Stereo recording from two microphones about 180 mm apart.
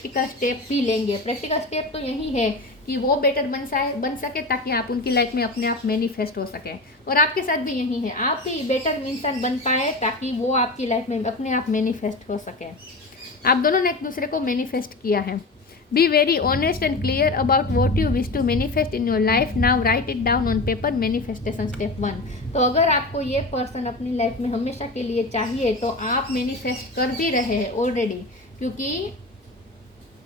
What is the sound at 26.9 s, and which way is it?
A woman's voice, 55° left (ahead or behind).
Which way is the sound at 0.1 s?
45° left (ahead or behind).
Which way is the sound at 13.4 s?
55° left (ahead or behind).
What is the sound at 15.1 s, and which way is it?
A woman's voice, 55° left (ahead or behind).